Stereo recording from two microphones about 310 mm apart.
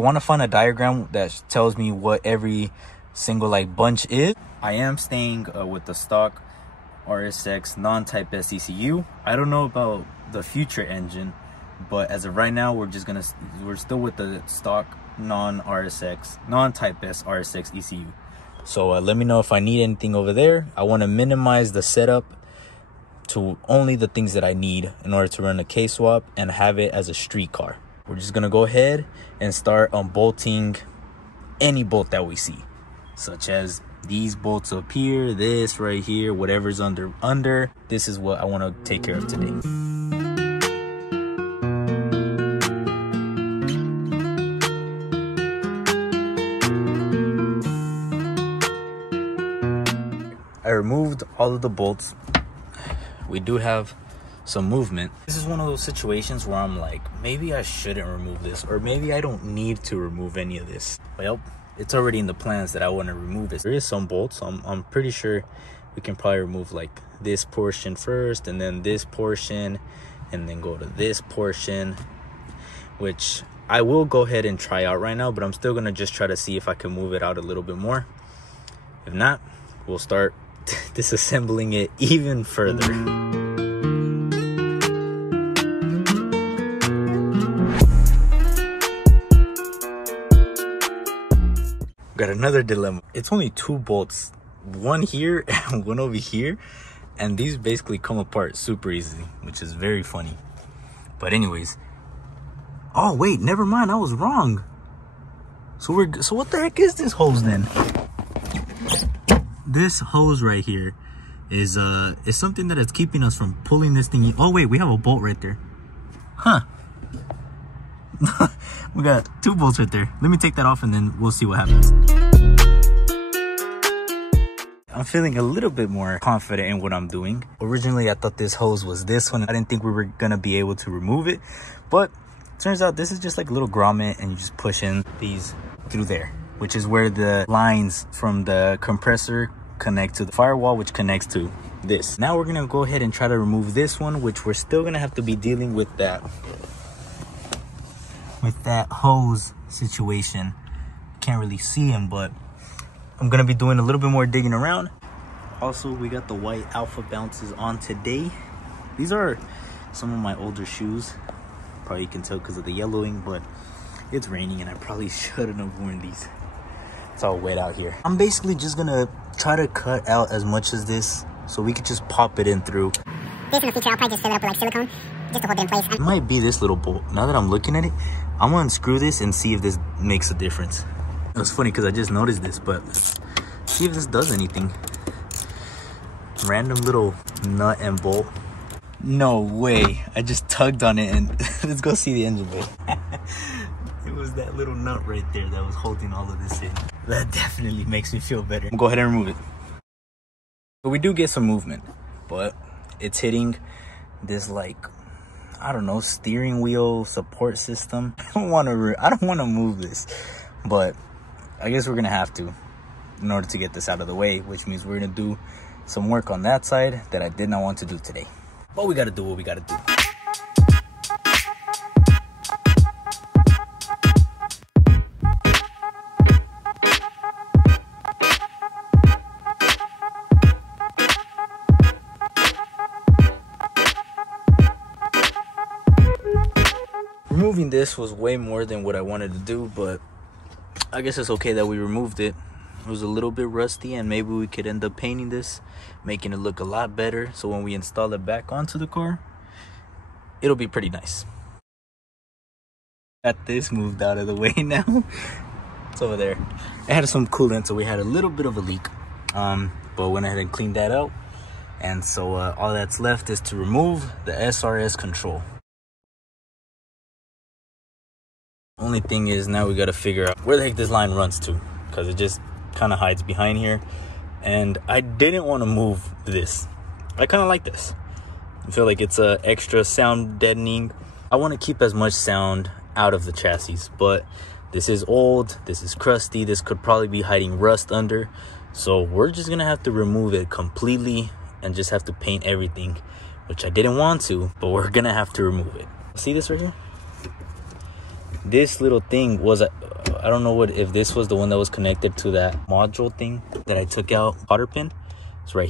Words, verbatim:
I want to find a diagram that tells me what every single like bunch is. I am staying uh, with the stock R S X non-Type S E C U. I don't know about the future engine, but as of right now, we're just gonna we're still with the stock non-R S X non-Type S R S X E C U. So uh, let me know if I need anything over there. I want to minimize the setup to only the things that I need in order to run a K-swap and have it as a street car. We're just gonna go ahead and start unbolting any bolt that we see, such as these bolts up here, this right here, whatever's under under. This is what I want to take care of today. I removed all of the bolts. We do have some movement. This is one of those situations where I'm like, maybe I shouldn't remove this, or maybe I don't need to remove any of this. Well, it's already in the plans that I want to remove it. There is some bolts, so I'm, I'm pretty sure we can probably remove like this portion first, and then this portion, and then go to this portion, which I will go ahead and try out right now, but I'm still gonna just try to see if I can move it out a little bit more. If not, we'll start disassembling it even further. Got another dilemma. It's only two bolts, one here and one over here, and these basically come apart super easily, which is very funny. But anyways, oh wait, never mind, I was wrong. So we're so what the heck is this hose then? This hose right here is uh is something that is keeping us from pulling this thing. Oh wait, we have a bolt right there. Huh. We got two bolts right there. Let me take that off and then we'll see what happens. I'm feeling a little bit more confident in what I'm doing. Originally, I thought this hose was this one. I didn't think we were gonna be able to remove it, but turns out this is just like a little grommet, and you just push in these through there, which is where the lines from the compressor connect to the firewall, which connects to this. Now we're gonna go ahead and try to remove this one, which we're still gonna have to be dealing with that with that hose situation. Can't really see him, but I'm gonna be doing a little bit more digging around. Also, we got the white Alpha Bounces on today. These are some of my older shoes. Probably you can tell because of the yellowing, but it's raining and I probably shouldn't have worn these. It's all wet out here. I'm basically just gonna try to cut out as much as this so we could just pop it in through. Based on the feature, I'll probably just fill it up with like silicone just to hold it in place. It might be this little bolt. Now that I'm looking at it, I'm gonna unscrew this and see if this makes a difference. It was funny because I just noticed this, but see if this does anything. Random little nut and bolt. No way. I just tugged on it and let's go see the engine bay. It was that little nut right there that was holding all of this in. That definitely makes me feel better. Go ahead and remove it. So we do get some movement, but it's hitting this like, I don't know, steering wheel support system. I don't want to I don't want to move this, but I guess we're gonna have to in order to get this out of the way, which means we're gonna do some work on that side that I did not want to do today. But we gotta do what we gotta do. Removing this was way more than what I wanted to do, but I guess it's okay that we removed it. It was a little bit rusty and maybe we could end up painting this, making it look a lot better, so when we install it back onto the car, it'll be pretty nice. Got this moved out of the way now. It's over there. It had some coolant, so we had a little bit of a leak, um but went ahead and cleaned that out, and so uh, all that's left is to remove the S R S control. Only thing is now we got to figure out where the heck this line runs to, because it just kind of hides behind here, and I didn't want to move this. I kind of like this. I feel like it's a extra sound deadening. I want to keep as much sound out of the chassis, but this is old, this is crusty, this could probably be hiding rust under, so we're just gonna have to remove it completely and just have to paint everything, which I didn't want to, but we're gonna have to remove it. See this right here? This little thing was, a, I don't know what if this was the one that was connected to that module thing that I took out, cotter pin. It's right here.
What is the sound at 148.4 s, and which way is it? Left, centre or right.
Speech, centre.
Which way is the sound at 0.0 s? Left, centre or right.
Centre.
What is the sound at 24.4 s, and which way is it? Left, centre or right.
Speech, centre.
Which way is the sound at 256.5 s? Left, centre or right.
Centre.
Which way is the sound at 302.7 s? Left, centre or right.
Left.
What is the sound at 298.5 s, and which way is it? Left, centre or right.
Speech, left.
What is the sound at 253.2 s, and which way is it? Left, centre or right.
Speech, centre.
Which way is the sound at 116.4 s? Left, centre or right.
Centre.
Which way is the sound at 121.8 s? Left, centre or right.
Centre.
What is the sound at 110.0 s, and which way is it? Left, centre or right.
Speech, centre.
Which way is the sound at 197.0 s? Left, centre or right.
Centre.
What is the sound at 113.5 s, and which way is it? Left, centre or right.
Speech, centre.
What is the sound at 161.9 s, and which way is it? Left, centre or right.
Speech, centre.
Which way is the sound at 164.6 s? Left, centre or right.
Centre.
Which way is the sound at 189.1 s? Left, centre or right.
Centre.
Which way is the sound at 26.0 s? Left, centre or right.
Centre.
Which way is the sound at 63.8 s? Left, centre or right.
Centre.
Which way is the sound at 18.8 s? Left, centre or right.
Centre.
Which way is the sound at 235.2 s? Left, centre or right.
Centre.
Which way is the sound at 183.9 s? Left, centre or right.
Centre.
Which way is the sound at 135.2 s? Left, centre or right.
Left.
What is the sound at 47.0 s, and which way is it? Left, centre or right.
Music, centre.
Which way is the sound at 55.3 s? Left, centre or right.
Centre.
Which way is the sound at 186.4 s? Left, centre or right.
Centre.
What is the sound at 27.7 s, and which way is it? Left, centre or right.
Speech, centre.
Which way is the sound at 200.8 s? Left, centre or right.
Centre.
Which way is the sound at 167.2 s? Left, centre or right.
Centre.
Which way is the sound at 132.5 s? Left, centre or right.
Centre.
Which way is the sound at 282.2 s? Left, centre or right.
Centre.